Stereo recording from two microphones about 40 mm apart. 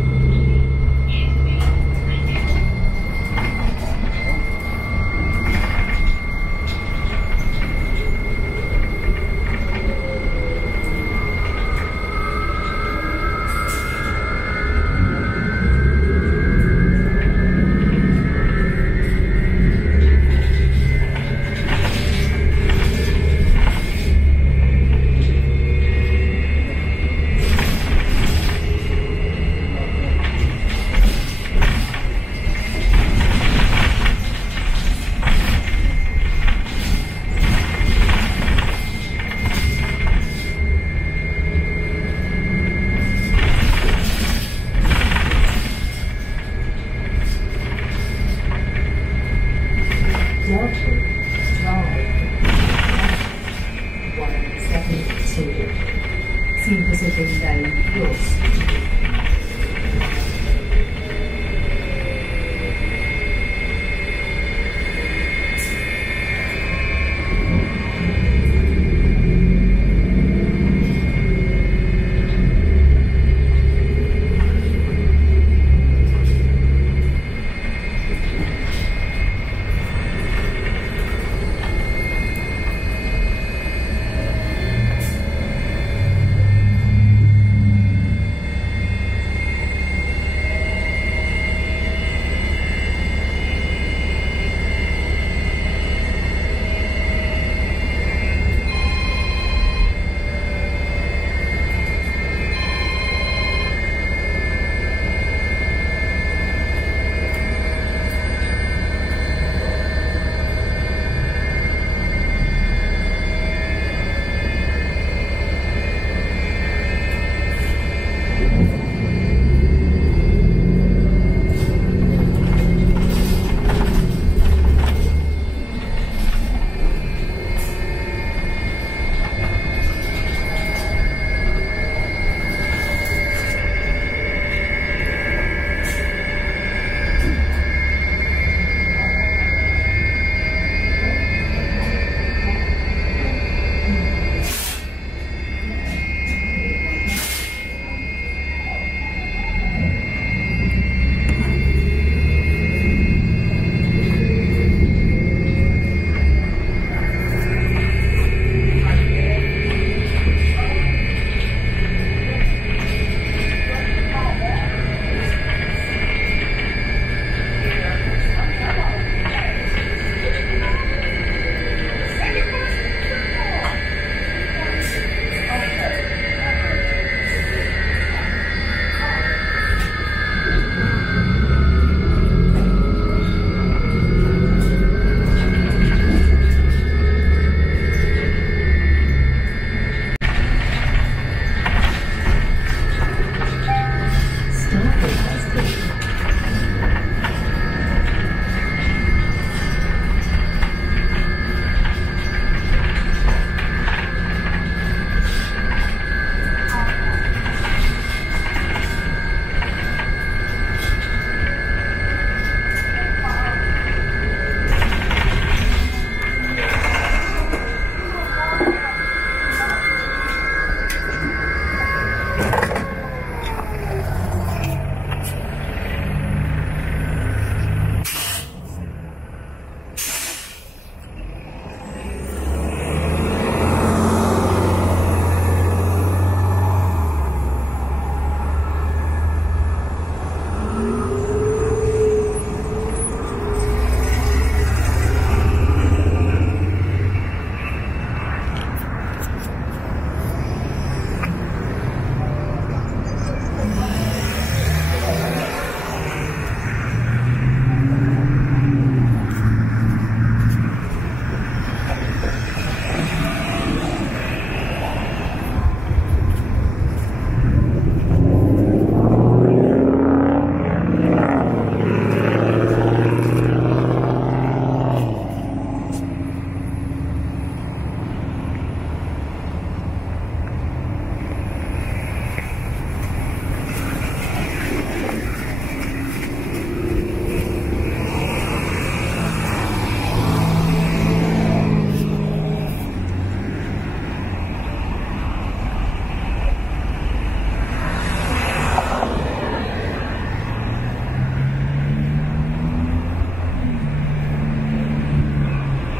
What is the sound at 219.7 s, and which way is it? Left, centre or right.
Music, right.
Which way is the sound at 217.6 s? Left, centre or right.
Right.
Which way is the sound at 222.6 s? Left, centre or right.
Centre.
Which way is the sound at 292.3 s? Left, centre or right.
Left.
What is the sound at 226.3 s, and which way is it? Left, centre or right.
Vehicle, centre.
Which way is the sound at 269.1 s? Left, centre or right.
Right.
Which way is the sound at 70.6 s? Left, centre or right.
Centre.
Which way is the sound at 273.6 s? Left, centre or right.
Right.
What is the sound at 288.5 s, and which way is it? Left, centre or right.
Vehicle, centre.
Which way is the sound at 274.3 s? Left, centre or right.
Centre.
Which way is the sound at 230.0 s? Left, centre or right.
Centre.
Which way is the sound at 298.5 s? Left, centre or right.
Centre.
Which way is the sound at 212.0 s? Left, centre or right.
Centre.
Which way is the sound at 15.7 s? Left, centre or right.
Centre.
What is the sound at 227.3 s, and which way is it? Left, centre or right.
Vehicle, centre.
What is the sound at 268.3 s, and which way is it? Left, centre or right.
Vehicle, centre.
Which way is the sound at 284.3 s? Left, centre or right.
Centre.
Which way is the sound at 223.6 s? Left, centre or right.
Centre.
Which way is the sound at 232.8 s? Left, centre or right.
Left.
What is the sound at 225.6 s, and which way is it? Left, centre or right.
Vehicle, left.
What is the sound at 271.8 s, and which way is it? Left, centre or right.
Vehicle, centre.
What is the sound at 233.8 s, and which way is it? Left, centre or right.
Vehicle, centre.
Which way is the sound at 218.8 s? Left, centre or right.
Right.